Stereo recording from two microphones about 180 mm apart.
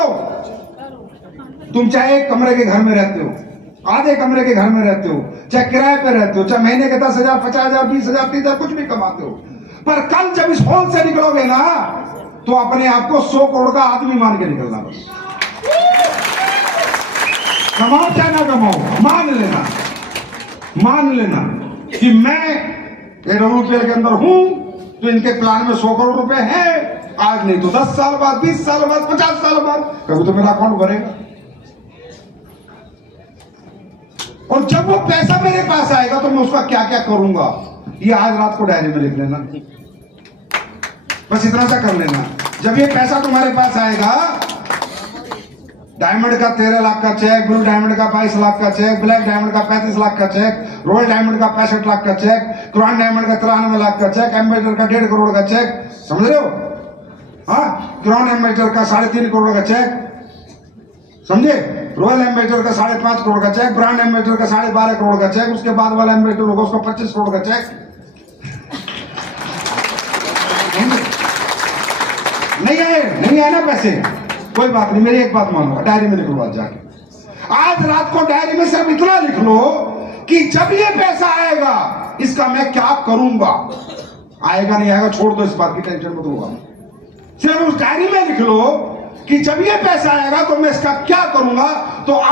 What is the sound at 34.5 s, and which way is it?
Speech, 50° right (ahead or behind).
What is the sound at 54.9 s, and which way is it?
A man's voice, 45° right (ahead or behind).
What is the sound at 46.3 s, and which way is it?
A man's voice, 45° right (ahead or behind).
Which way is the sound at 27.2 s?
45° right (ahead or behind).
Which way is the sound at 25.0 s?
45° right (ahead or behind).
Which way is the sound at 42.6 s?
45° right (ahead or behind).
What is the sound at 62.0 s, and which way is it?
A man's voice, 45° right (ahead or behind).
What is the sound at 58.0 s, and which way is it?
A man's voice, 45° right (ahead or behind).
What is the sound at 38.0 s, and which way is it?
Speech, 50° right (ahead or behind).